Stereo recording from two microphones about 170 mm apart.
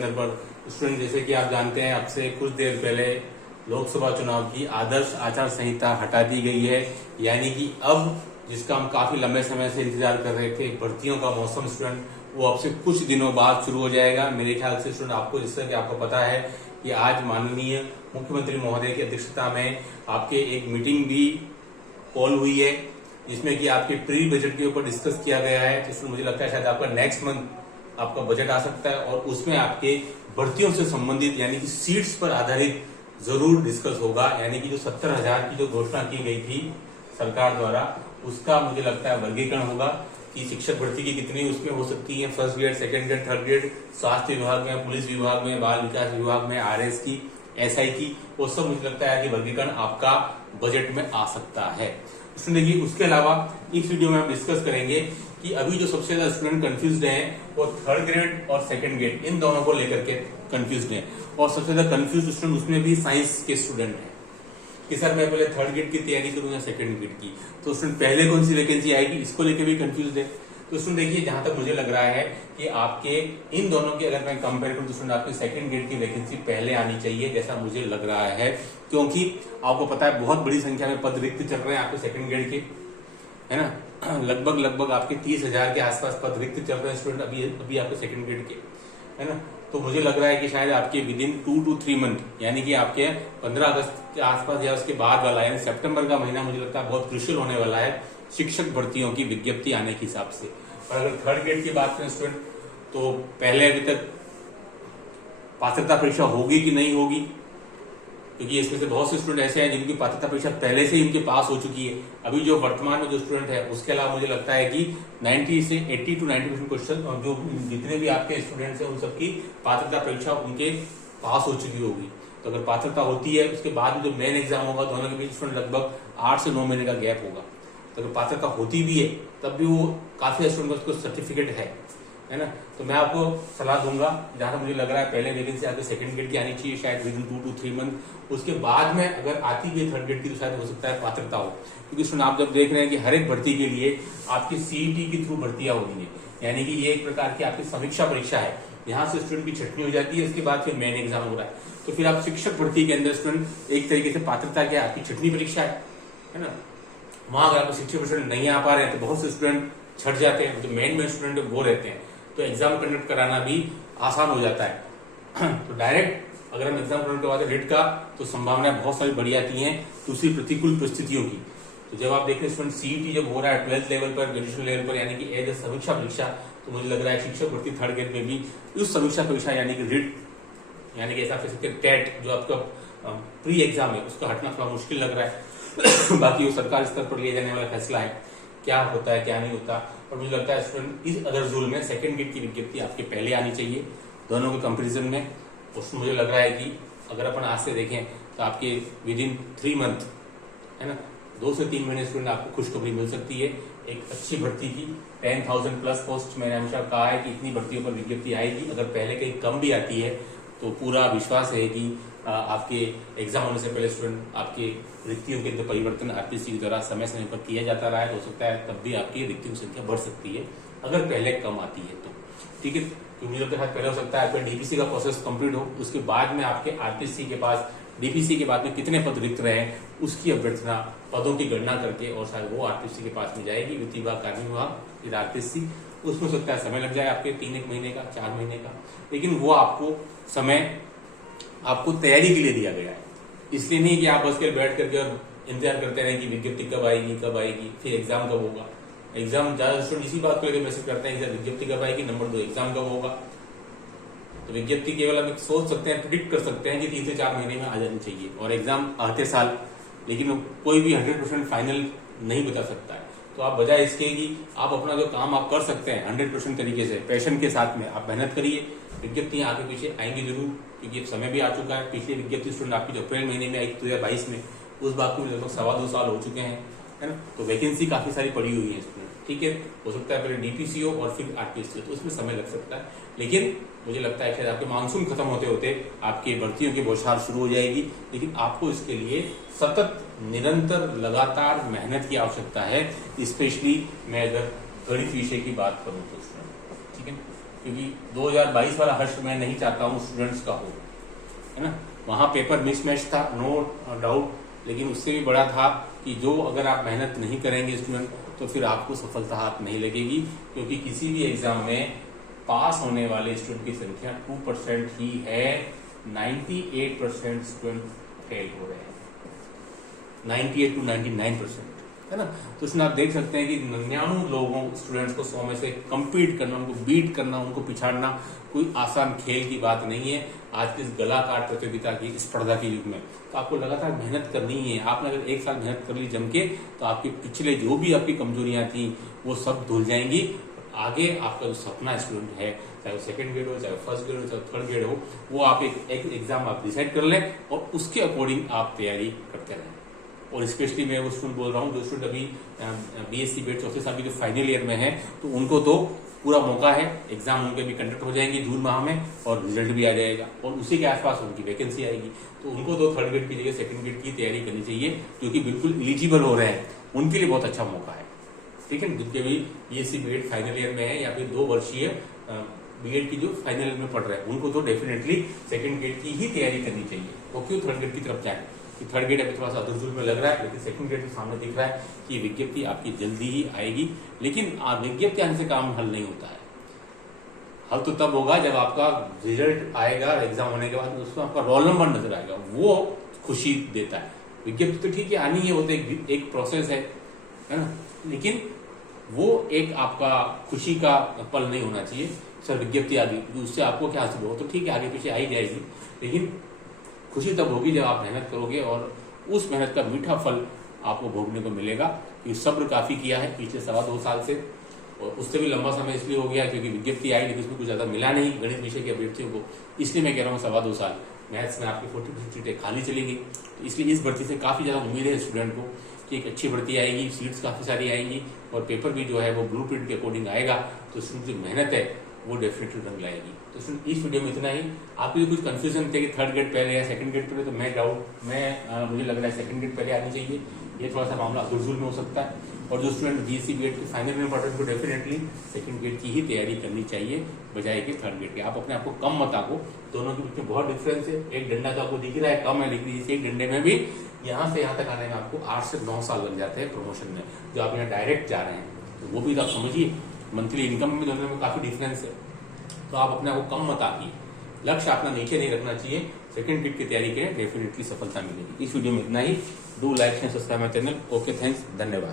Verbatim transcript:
Student, जैसे कि आप जानते हैं, अब से कुछ देर पहले लोकसभा चुनाव की आदर्श आचार संहिता हटा दी गई है। यानी कि अब जिसका हम काफी लंबे समय से इंतजार कर रहे थे, भर्तियों का मौसम स्टूडेंट, वो अब से कुछ दिनों बाद शुरू हो जाएगा। मेरे ख्याल से स्टूडेंट आपको, जिससे कि आपको पता है कि आज माननीय मुख्यमंत्री महोदय की अध्यक्षता में आपके एक मीटिंग भी कॉल हुई है, जिसमें कि आपके प्री बजट के ऊपर डिस्कस किया गया है। तो मुझे लगता है शायद आपका नेक्स्ट मंथ आपका बजट आ सकता है और उसमें आपके भर्तियों से संबंधित यानी कि सीट्स पर आधारित जरूर डिस्कस होगा। यानी कि जो सत्तर हजार की जो घोषणा की गई थी सरकार द्वारा, उसका मुझे लगता है वर्गीकरण होगा कि शिक्षक भर्ती की कितनी उसमें हो सकती है, first grade, second grade, third grade, स्वास्थ्य विभाग में, पुलिस विभाग में, बाल विकास विभाग में, आरएस की, एसआई की, वो सब मुझे लगता है कि वर्गीकरण आपका बजट में आ सकता है। देखिए, उसके अलावा इस वीडियो में हम डिस्कस करेंगे कि अभी जो सबसे ज्यादा स्टूडेंट कंफ्यूज्ड हैं वो थर्ड ग्रेड और सेकंड ग्रेड, इन दोनों को लेकर के कंफ्यूज्ड हैं। और सबसे ज्यादा कंफ्यूज्ड स्टूडेंट उसमें भी साइंस के स्टूडेंट हैं कि सर मैं पहले थर्ड ग्रेड की तैयारी करूं या सेकंड ग्रेड की। तो स्टूडेंट पहले कौन सी वैकेंसी आएगी, इसको लेकर भी कंफ्यूज्ड है। तो स्टूडेंट देखिए, जहां तक मुझे लग रहा है कि आपके इन दोनों की अगर मैं कंपेयर करूं तो स्टूडेंट आपकी सेकंड ग्रेड की वैकेंसी पहले आनी चाहिए, जैसा मुझे लग रहा है। क्योंकि आपको पता है बहुत बड़ी संख्या में पद रिक्त चल रहे हैं आपके सेकंड ग्रेड के, है ना। लगभग लगभग आपके तीस हजार के आसपास पद रिक्त चल रहे हैं स्टूडेंट अभी अभी आपके सेकंड ग्रेड के, है ना। तो मुझे लग रहा है कि शायद आपके with in to to three month यानी कि आपके पंद्रह अगस्त के आसपास या उसके बाद वाला यानी सितंबर का महीना मुझे लगता है बहुत क्रूशियल होने वाला है शिक्षक भर्तियों की विज्ञप्ति आने के हिसाब से। और अगर थर्ड ग्रेड की बात करें स्टूडेंट, तो पहले अभी तक पात्रता परीक्षा होगी कि नहीं होगी, क्योंकि इसमें से बहुत से स्टूडेंट ऐसे हैं जिनकी पात्रता परीक्षा पहले से ही इनके पास हो चुकी है। अभी जो वर्तमान में जो स्टूडेंट है उसके अलावा मुझे लगता है कि नब्बे से अस्सी टू नब्बे परसेंट क्वेश्चन और जो जितने भी आपके स्टूडेंट्स हैं उन सबकी पात्रता परीक्षा उनके पास हो चुकी होगी। तो अगर पात्रता होती है उसके बाद में जो मेन एग्जाम होगा, दोनों के बीच स्टूडेंट लगभग आठ से नौ महीने का गैप होगा। तो अगर पात्रता होती भी है तब भी वो काफी स्टूडेंट को सर्टिफिकेट है, है ना। तो मैं आपको सलाह दूंगा, जहां तक मुझे लग रहा है पहले वैकेंसी आपके सेकंड ग्रेड की आनी चाहिए शायद with in to to three month. उसके बाद में अगर आती भी है थर्ड ग्रेड की तो शायद हो सकता है पात्रता हो, क्योंकि सुन आप जब देख रहे हैं कि हर एक भर्ती के लिए आपकी सीईटी के थ्रू भर्तियां हो रही है, यानी कि ये एक प्रकार की आपकी समीक्षा परीक्षा है, यहाँ से स्टूडेंट की छटनी हो जाती है, उसके बाद फिर मेन एग्जाम हो रहा है। तो फिर आप शिक्षक भर्ती के अंदर स्टूडेंट एक तरीके से पात्रता क्या आपकी छटनी परीक्षा है, है ना। वहां अगर आपको शिक्षक स्टूडेंट नहीं आ पा रहे हैं तो बहुत से स्टूडेंट छट जाते हैं, जो मेन मेन स्टूडेंट वो रहते हैं, तो एग्जाम कंडक्ट कराना भी आसान हो जाता है। तो डायरेक्ट अगर हम एग्जाम कंडक्ट करवाते हैं रिट का, तो संभावनाएं बहुत सारी बढ़ जाती हैं दूसरी प्रतिकूल परिस्थितियों की। तो जब आप देखते हैं स्टूडेंट सीईटी जब हो रहा है ट्वेल्थ लेवल पर, ग्रेजुएशन लेवल पर, यानी कि एज ए समीक्षा परीक्षा, तो मुझे लग रहा है शिक्षक भर्ती थर्ड ग्रेड में भी उस समीक्षा परीक्षा यानी कि रिट यानी कि ऐसा कह सकते टेट जो आपका प्री एग्जाम है उसका हटना थोड़ा मुश्किल लग रहा है। बाकी वो सरकार स्तर पर लिए जाने वाला फैसला है, क्या होता है क्या नहीं होता। और मुझे लगता है स्टूडेंट इस अदर रूल में सेकंड ग्रेड की विज्ञप्ति आपके पहले आनी चाहिए दोनों के कंपैरिजन में। उसमें मुझे लग रहा है कि अगर अपन आज से देखें तो आपके विद इन थ्री मंथ, है ना, दो से तीन महीने स्टूडेंट आपको खुशखबरी मिल सकती है एक अच्छी भर्ती की। टेन थाउजेंड प्लस पोस्ट मैंने हमेशा कहा है कि इतनी भर्तियों पर विज्ञप्ति आएगी। अगर पहले कहीं कम भी आती है तो पूरा विश्वास है कि आपके एग्जाम होने से पहले स्टूडेंट आपके रिक्तियों के अंदर परिवर्तन आरपीसी के द्वारा समय समय पर किया जाता रहा है। हो सकता है तब भी आपकी रिक्तियों की संख्या बढ़ सकती है अगर पहले कम आती है तो, ठीक है। क्योंकि मुझे लगता है पहले हो सकता है आपका डीपीसी का प्रोसेस कंप्लीट हो, उसके बाद में आपके आरपीसी के पास डीपीसी के बाद में कितने पद रिक्त रहे उसकी अभ्यर्थना पदों की गणना करके और शायद वो आरपीसी के पास में जाएगी, वित्त विभाग, कार्मिक विभाग, फिर आरपीसी। उसमें हो सकता है समय लग जाए आपके तीन एक महीने का, चार महीने का, लेकिन वो आपको समय आपको तैयारी के लिए दिया गया है, इसलिए नहीं कि आप बस के बैठ करके और इंतजार करते रहे कि विज्ञप्ति कब आएगी कब आएगी फिर एग्जाम कब होगा। एग्जाम ज्यादा स्टूडेंट इसी बात को लेकर मैसेज करते हैं कि सर विज्ञप्ति कब आएगी, नंबर दो एग्जाम कब होगा। तो विज्ञप्ति केवल हम सोच सकते हैं, प्रिडिक्ट कर सकते हैं कि तीन से चार महीने में आ जानी चाहिए और एग्जाम आते साल, लेकिन कोई भी हंड्रेड परसेंट फाइनल नहीं बता सकता है। तो आप बजाय इसके कि आप अपना जो काम आप कर सकते हैं हंड्रेड परसेंट तरीके से पैशन के साथ में आप मेहनत करिए। विज्ञप्तियां आगे पीछे आएंगी जरूर, क्योंकि समय भी आ चुका है। पिछली विज्ञप्ति स्टूडेंट आपकी जो अप्रैल महीने में आई दो हजार बाईस में, उस बात को लगभग सवा दो साल हो चुके हैं, है ना। तो वैकेंसी काफी सारी पड़ी हुई है स्टूडेंट, ठीक है। हो सकता है पहले डीपीसीओ और फिर आरपीएससीओ, तो उसमें समय लग सकता है, लेकिन मुझे लगता है शायद आपके मानसून खत्म होते होते आपके भर्तियों की बौछार शुरू हो जाएगी। लेकिन आपको इसके लिए सतत निरंतर लगातार मेहनत की आवश्यकता है। स्पेशली मैं अगर गणित विषय की बात करूं तो स्टूडेंट, ठीक है, क्योंकि दो हजार बाईस वाला हर्ष मैं नहीं चाहता हूं स्टूडेंट्स का हो, है ना। वहां पेपर मिसमैच था, नो डाउट, लेकिन उससे भी बड़ा था कि जो अगर आप मेहनत नहीं करेंगे स्टूडेंट तो फिर आपको सफलता हाथ नहीं लगेगी, क्योंकि किसी भी एग्जाम में पास होने वाले स्टूडेंट की संख्या टू परसेंट ही है, अट्ठानवे परसेंट स्टूडेंट फेल हो रहे हैं, अट्ठानवे टू निन्यानवे परसेंट, है ना। तो इसमें आप देख सकते हैं कि निन्यानवे लोगों स्टूडेंट्स को सौ में से कंपीट करना, उनको बीट करना, उनको पिछाड़ना कोई आसान खेल की बात नहीं है आज की इस गलाकार प्रतियोगिता की स्पर्धा के युग में। तो आपको लगातार मेहनत करनी है। आपने अगर एक साल मेहनत कर ली जम के, तो आपके पिछले जो भी आपकी कमजोरियां थी वो सब धुल जाएंगी। आगे आपका जो सपना स्टूडेंट है, चाहे वो सेकंड ग्रेड हो, चाहे फर्स्ट ग्रेड हो, चाहे थर्ड ग्रेड हो, वो आप एक, एक एग्जाम आप डिसाइड कर लें और उसके अकॉर्डिंग आप तैयारी करते रहें। और स्पेशली मैं वो स्टूडेंट बोल रहा हूँ जो स्टूडेंट अभी बीएससी बेड चौथे साल की जो फाइनल ईयर में है, तो उनको तो पूरा मौका है, एग्जाम उनके भी कंडक्ट हो जाएंगे जून माह में और रिजल्ट भी आ जाएगा और उसी के आसपास उनकी वैकेंसी आएगी। तो उनको तो थर्ड ग्रेड की जगह सेकंड ग्रेड की तैयारी करनी चाहिए, क्योंकि बिल्कुल एलिजिबल हो रहे हैं, उनके लिए बहुत अच्छा मौका है, ठीक है। जिनके भी बीएससी बीएड फाइनल ईयर में है या फिर दो वर्षीय बीएड की जो फाइनल ईयर में पढ़ रहे हैं, उनको तो डेफिनेटली सेकंड ग्रेड की ही तैयारी करनी चाहिए। वो क्यों थर्ड ग्रेड की तरफ जाए, कि थर्ड ग्रेड अभी थोड़ा सा अधूर में लग रहा है, लेकिन सेकंड ग्रेड के सामने दिख रहा है कि विज्ञप्ति आपकी जल्दी ही आएगी। लेकिन विज्ञप्ति आने से काम हल नहीं होता है। हल तो तब होगा जब आपका रिजल्ट आएगा एग्जाम होने के बाद, उसमें आपका रोल नंबर नजर आएगा, वो खुशी देता है। विज्ञप्ति तो ठीक है आनी है, वो तो एक, एक प्रोसेस है, है ना, लेकिन वो एक आपका खुशी का पल नहीं होना चाहिए। सर विज्ञप्ति आ गई, उससे आपको क्या हासिल हो, तो ठीक है आगे पीछे आई जाएगी, लेकिन खुशी तब होगी जब आप मेहनत करोगे और उस मेहनत का मीठा फल आपको भोगने को मिलेगा। ये सब्र काफी किया है पिछले सवा दो साल से, और उससे भी लंबा समय इसलिए हो गया क्योंकि विज्ञप्ति आई लेकिन उसमें कुछ ज्यादा मिला नहीं गणित विषय के अभ्यर्थियों को, इसलिए मैं कह रहा हूँ सवा दो साल। मैथ्स में आपकी फोर्टी परसेंट सीटें खाली चली गई, तो इसलिए इस भर्ती से काफी ज्यादा उम्मीद है स्टूडेंट को कि एक अच्छी भर्ती आएगी, सीट्स काफी सारी आएंगी और पेपर भी जो है वो ब्लू प्रिंट के अकॉर्डिंग आएगा। तो स्टूडेंट की मेहनत है वो डेफिनेटली रंग लाएगी। तो स्टूडेंट इस वीडियो में इतना ही। आपके कुछ कंफ्यूजन थे कि थर्ड ग्रेड पहले या सेकंड ग्रेड पहले, तो मैं डाउट मैं आ, मुझे लग रहा है सेकंड ग्रेड पहले आनी चाहिए। ये थोड़ा सा मामला अधूरझूल में हो सकता है, और जो स्टूडेंट बीएससी बीएड के फाइनल में पढ़ रहे हैं उनको डेफिनेटली सेकंड ग्रेड की ही तैयारी करनी चाहिए बजाय कि थर्ड ग्रेड के। आप अपने आपको कम मत आको, दोनों के बीच में बहुत डिफरेंस है। एक डंडा तो आपको दिख रहा है कम है, लेकिन इस एक डंडे में भी यहाँ से यहाँ तक आने में आपको आठ से नौ साल लग जाते हैं प्रमोशन में, जो आप यहाँ डायरेक्ट जा रहे हैं। तो वो भी आप समझिए, मंथली इनकम में दोनों में काफी डिफरेंस है। तो आप अपने आपको कम मत आकिए, लक्ष्य अपना नीचे नहीं रखना चाहिए। सेकंड ग्रेड की तैयारी करें, डेफिनेटली सफलता मिलेगी। इस वीडियो में इतना ही। Do like and subscribe my channel. Okay, thanks, धन्यवाद।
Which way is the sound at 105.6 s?
15° right (ahead or behind).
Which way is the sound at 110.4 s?
20° right (ahead or behind).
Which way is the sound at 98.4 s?
30° right (ahead or behind).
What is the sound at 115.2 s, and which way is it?
A man's voice, 30° right (ahead or behind).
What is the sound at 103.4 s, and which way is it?
A man's voice, 40° right (ahead or behind).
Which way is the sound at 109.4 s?
30° right (ahead or behind).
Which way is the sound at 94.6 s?
30° right (ahead or behind).